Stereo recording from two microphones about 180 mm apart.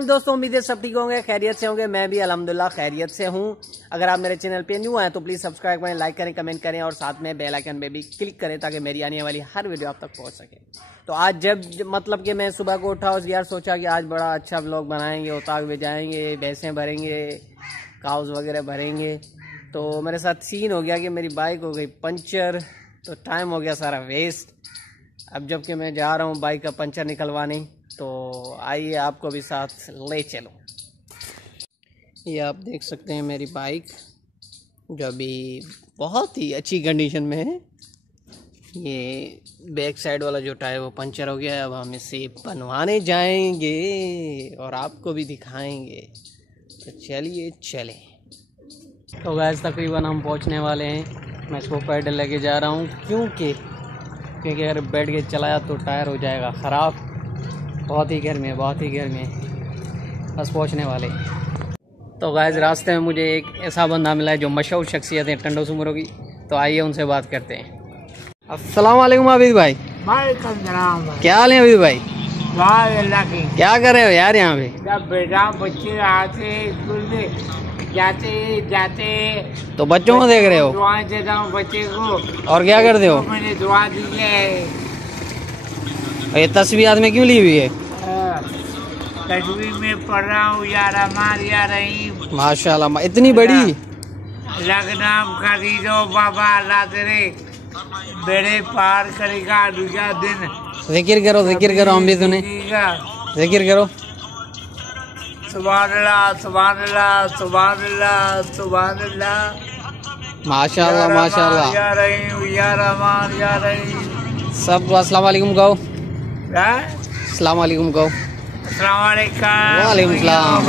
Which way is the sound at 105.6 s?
5° left (ahead or behind).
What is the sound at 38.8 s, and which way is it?
Speech, 5° left (ahead or behind).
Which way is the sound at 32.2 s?
20° left (ahead or behind).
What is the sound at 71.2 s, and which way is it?
Speech, 5° right (ahead or behind).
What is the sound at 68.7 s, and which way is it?
Speech, 5° left (ahead or behind).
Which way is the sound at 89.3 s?
Centre (ahead or behind).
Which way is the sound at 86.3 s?
Centre (ahead or behind).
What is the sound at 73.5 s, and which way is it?
Speech, centre (ahead or behind).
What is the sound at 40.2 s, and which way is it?
Speech, centre (ahead or behind).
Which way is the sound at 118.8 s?
5° left (ahead or behind).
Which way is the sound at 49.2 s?
5° left (ahead or behind).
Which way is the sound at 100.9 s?
5° right (ahead or behind).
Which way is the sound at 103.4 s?
5° right (ahead or behind).